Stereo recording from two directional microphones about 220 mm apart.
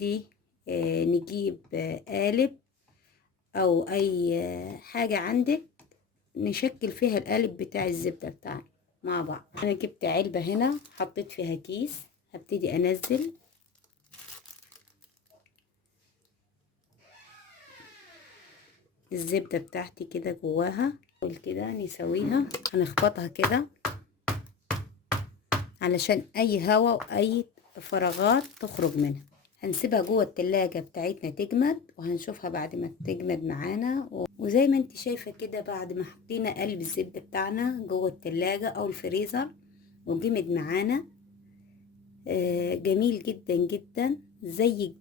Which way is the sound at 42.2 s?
45° left (ahead or behind).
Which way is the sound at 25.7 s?
50° left (ahead or behind).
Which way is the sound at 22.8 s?
50° left (ahead or behind).